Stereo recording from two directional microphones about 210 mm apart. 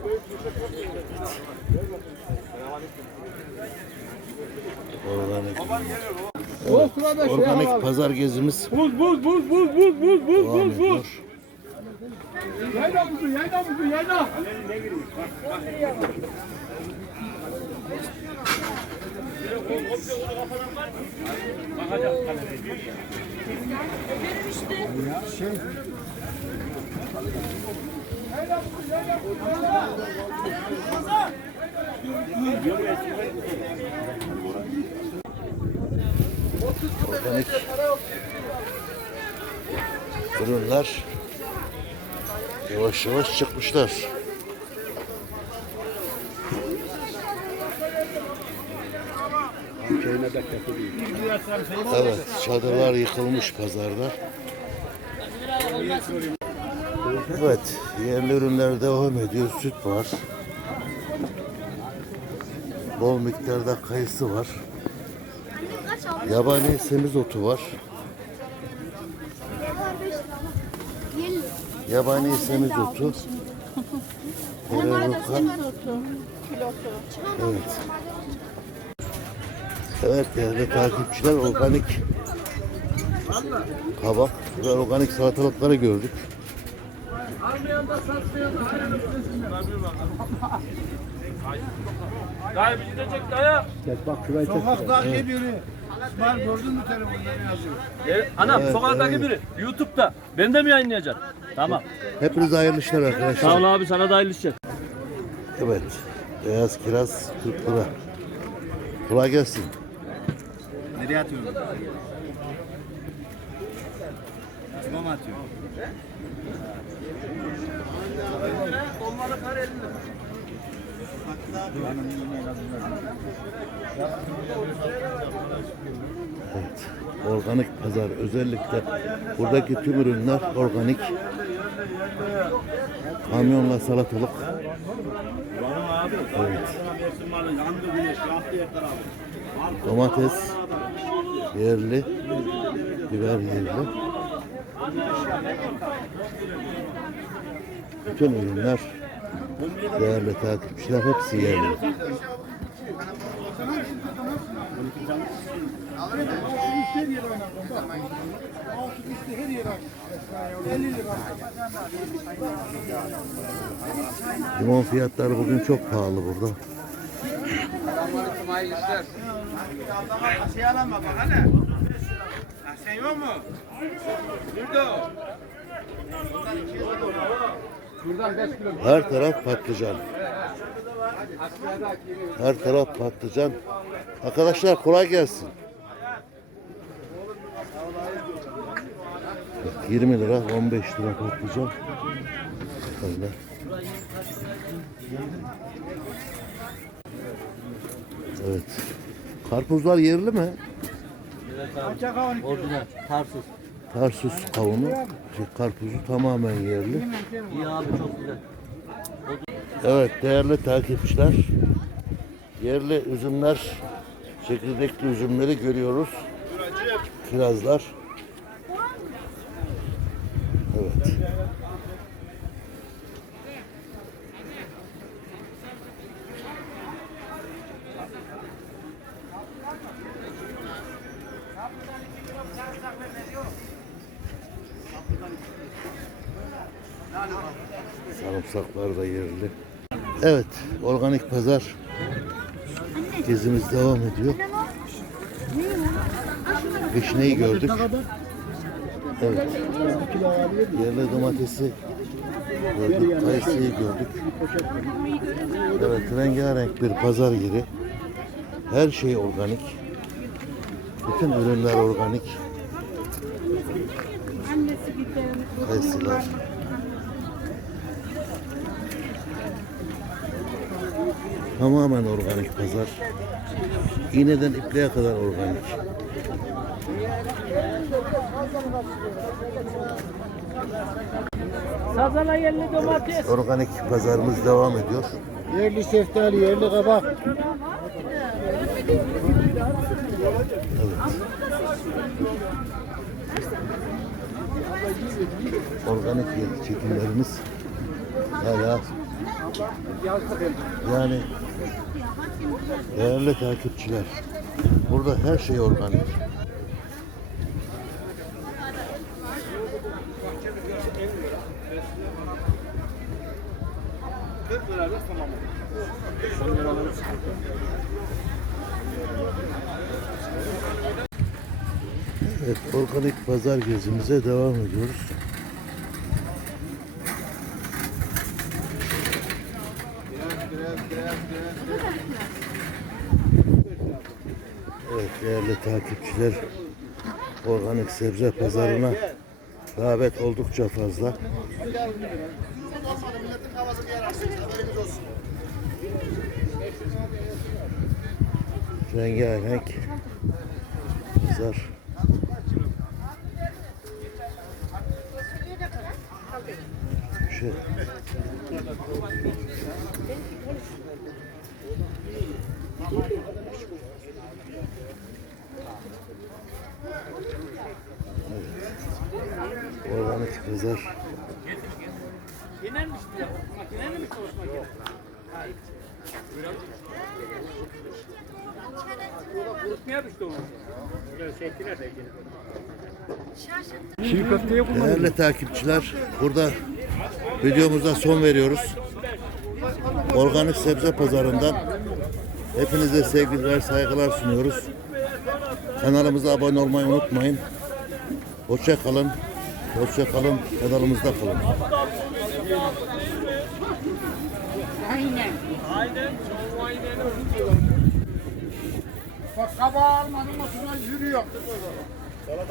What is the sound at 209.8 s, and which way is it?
Speech, centre (ahead or behind).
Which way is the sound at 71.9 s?
10° right (ahead or behind).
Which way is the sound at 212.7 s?
5° right (ahead or behind).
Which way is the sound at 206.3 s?
Centre (ahead or behind).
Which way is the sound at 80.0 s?
Centre (ahead or behind).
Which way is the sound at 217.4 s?
15° right (ahead or behind).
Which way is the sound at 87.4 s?
60° right (ahead or behind).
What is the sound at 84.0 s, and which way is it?
Speech, 5° right (ahead or behind).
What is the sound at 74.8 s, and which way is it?
Speech, 5° right (ahead or behind).